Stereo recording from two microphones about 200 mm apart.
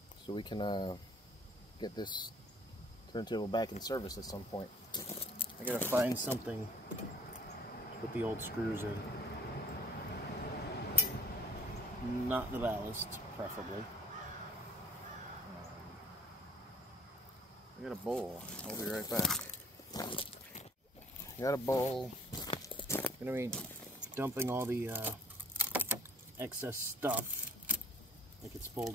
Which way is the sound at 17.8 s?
Centre (ahead or behind).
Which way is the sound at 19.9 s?
20° left (ahead or behind).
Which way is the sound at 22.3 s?
20° left (ahead or behind).